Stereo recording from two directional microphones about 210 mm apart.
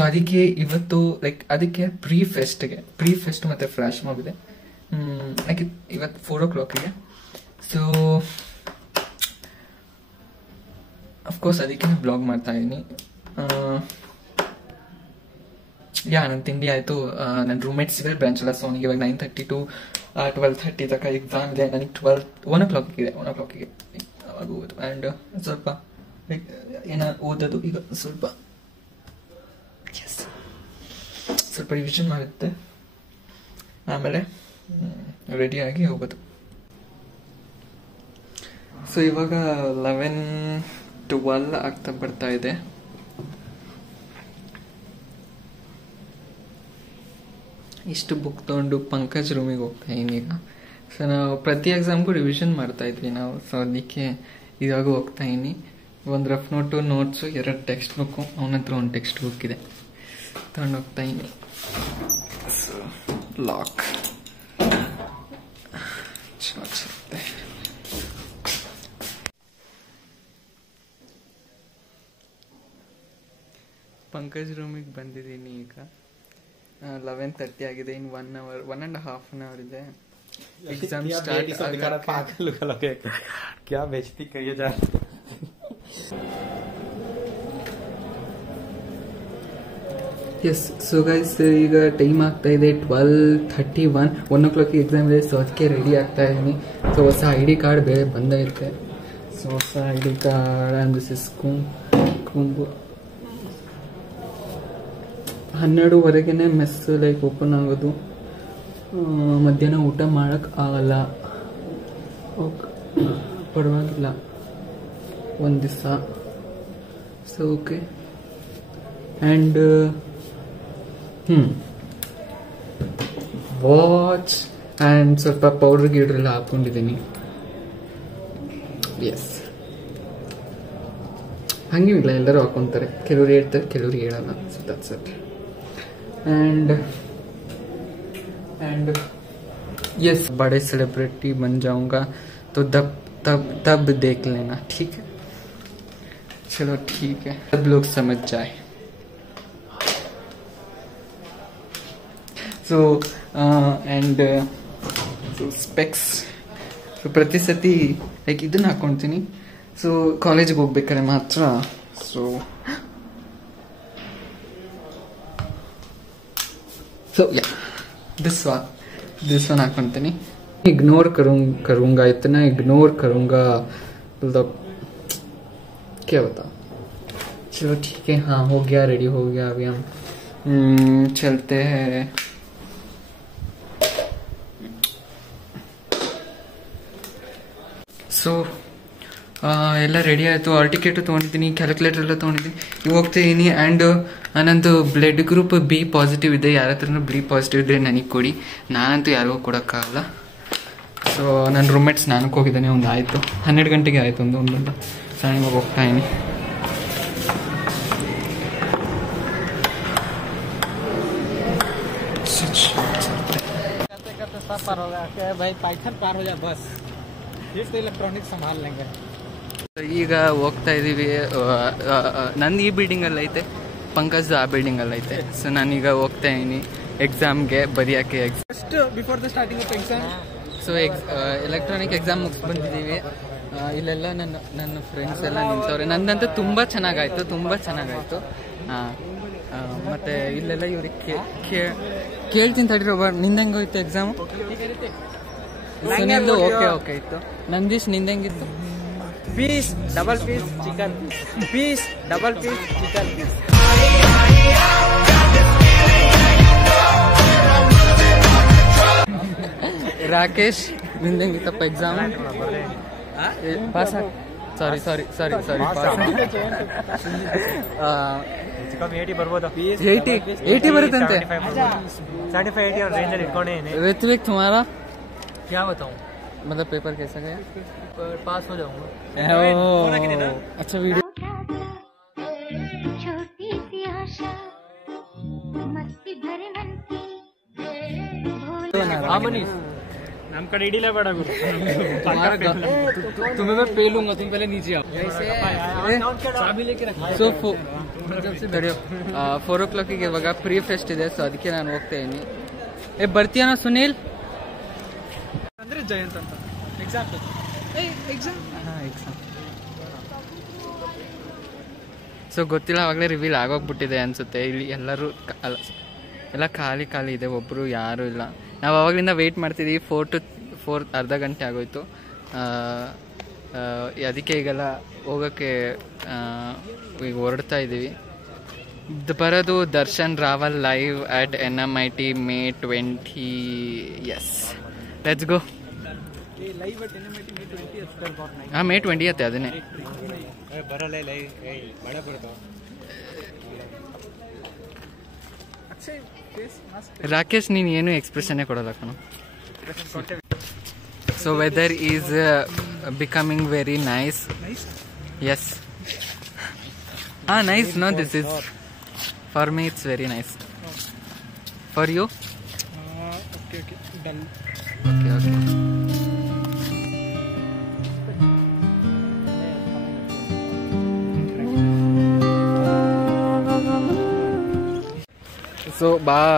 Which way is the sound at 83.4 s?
5° right (ahead or behind).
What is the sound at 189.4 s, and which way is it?
Speech, centre (ahead or behind).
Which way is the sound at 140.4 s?
10° left (ahead or behind).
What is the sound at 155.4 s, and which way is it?
Speech, centre (ahead or behind).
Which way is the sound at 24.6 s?
5° left (ahead or behind).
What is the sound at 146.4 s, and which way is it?
Speech, 10° left (ahead or behind).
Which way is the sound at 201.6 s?
Centre (ahead or behind).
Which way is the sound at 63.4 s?
10° left (ahead or behind).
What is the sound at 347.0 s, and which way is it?
A man's voice, centre (ahead or behind).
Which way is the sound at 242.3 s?
20° left (ahead or behind).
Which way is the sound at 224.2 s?
5° left (ahead or behind).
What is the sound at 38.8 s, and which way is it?
Speech, 10° left (ahead or behind).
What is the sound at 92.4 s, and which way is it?
Speech, 5° right (ahead or behind).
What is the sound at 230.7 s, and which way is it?
A man's voice, centre (ahead or behind).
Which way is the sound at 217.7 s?
45° left (ahead or behind).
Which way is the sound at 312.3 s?
Centre (ahead or behind).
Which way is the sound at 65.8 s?
Centre (ahead or behind).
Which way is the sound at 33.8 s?
Centre (ahead or behind).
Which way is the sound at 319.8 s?
Centre (ahead or behind).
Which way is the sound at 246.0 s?
25° left (ahead or behind).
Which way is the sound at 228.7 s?
50° left (ahead or behind).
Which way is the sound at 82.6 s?
5° right (ahead or behind).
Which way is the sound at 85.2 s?
25° right (ahead or behind).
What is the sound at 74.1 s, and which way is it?
Speech, 5° left (ahead or behind).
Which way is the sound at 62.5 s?
10° left (ahead or behind).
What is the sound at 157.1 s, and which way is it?
Speech, 5° left (ahead or behind).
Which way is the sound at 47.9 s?
Centre (ahead or behind).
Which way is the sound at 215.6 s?
40° left (ahead or behind).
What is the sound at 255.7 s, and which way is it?
Music, centre (ahead or behind).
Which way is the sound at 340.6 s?
40° right (ahead or behind).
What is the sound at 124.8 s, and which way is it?
Speech, centre (ahead or behind).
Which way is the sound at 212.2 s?
Centre (ahead or behind).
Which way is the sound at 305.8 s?
25° right (ahead or behind).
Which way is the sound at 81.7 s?
20° right (ahead or behind).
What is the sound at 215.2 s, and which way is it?
Speech, 20° left (ahead or behind).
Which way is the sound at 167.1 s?
30° left (ahead or behind).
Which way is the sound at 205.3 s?
5° right (ahead or behind).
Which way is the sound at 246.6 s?
10° left (ahead or behind).